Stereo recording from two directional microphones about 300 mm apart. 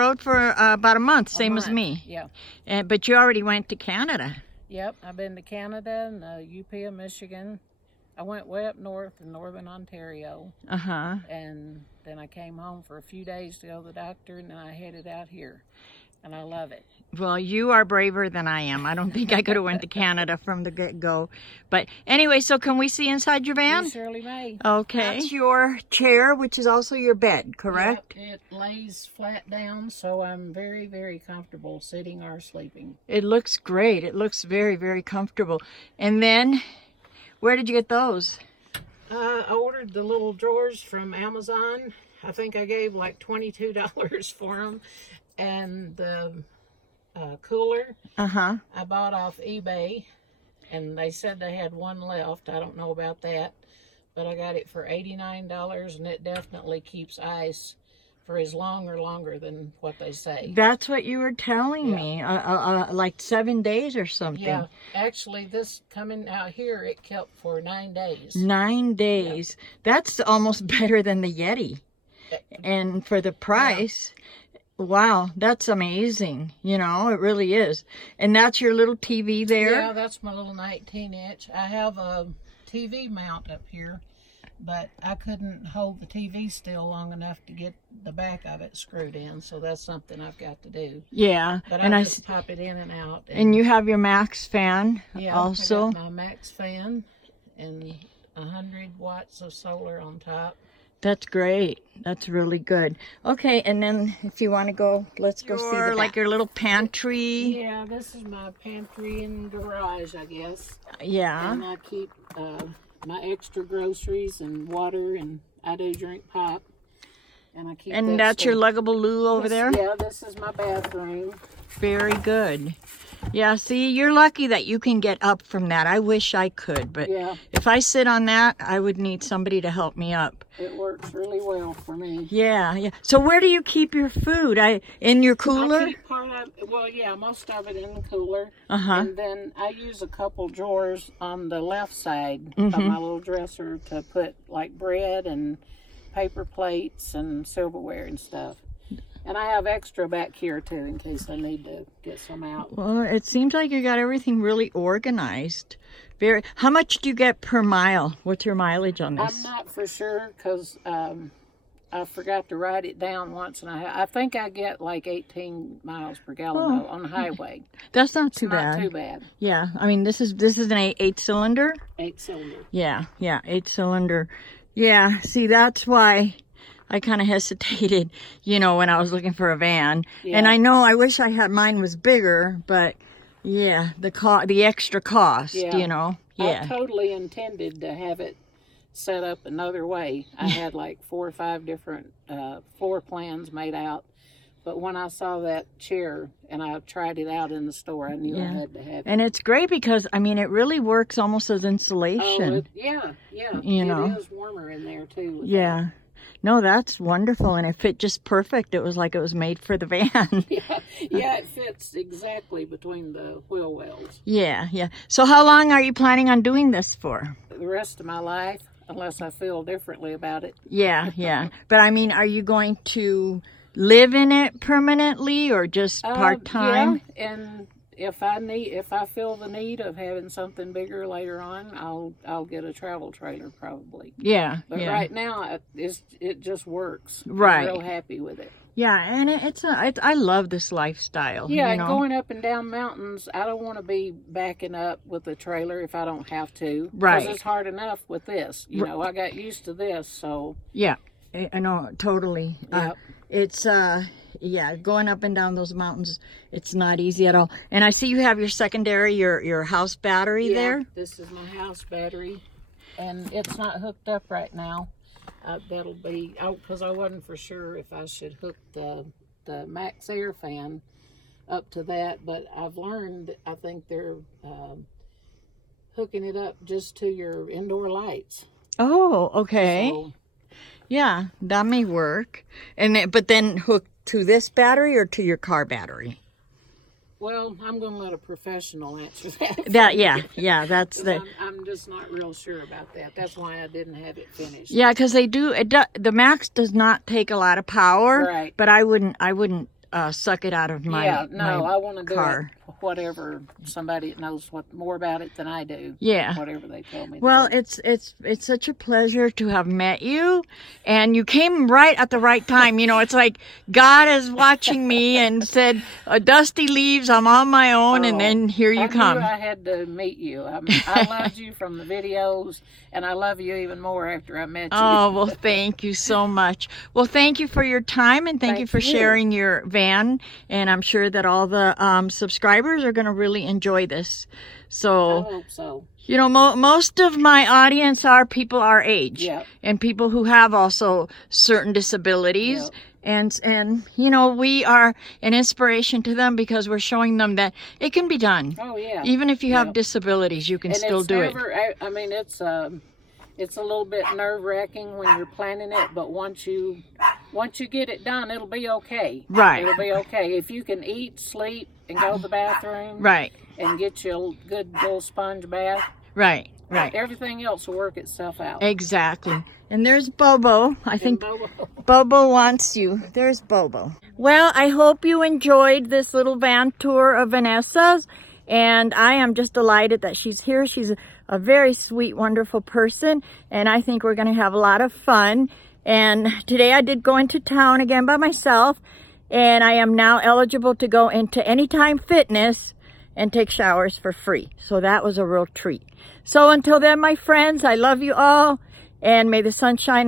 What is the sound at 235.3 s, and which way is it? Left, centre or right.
Speech, centre.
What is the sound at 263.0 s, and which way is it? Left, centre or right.
Speech, centre.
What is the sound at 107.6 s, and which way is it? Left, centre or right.
Speech, right.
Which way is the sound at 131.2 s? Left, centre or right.
Centre.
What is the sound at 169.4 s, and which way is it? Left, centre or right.
Speech, centre.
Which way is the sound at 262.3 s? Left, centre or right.
Centre.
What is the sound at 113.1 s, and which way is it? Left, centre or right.
Speech, centre.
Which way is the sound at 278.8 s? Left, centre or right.
Centre.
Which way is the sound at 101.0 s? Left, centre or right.
Centre.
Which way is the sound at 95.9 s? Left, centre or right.
Right.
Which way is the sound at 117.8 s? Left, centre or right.
Centre.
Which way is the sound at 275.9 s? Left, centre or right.
Centre.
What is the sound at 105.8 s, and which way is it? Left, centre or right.
Speech, centre.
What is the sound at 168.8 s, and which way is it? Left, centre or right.
Speech, centre.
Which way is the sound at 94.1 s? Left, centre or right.
Centre.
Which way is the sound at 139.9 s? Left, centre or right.
Centre.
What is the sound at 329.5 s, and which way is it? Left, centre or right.
Speech, centre.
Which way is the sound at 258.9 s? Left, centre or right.
Centre.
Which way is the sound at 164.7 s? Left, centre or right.
Centre.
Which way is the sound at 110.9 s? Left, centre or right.
Centre.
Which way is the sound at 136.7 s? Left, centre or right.
Right.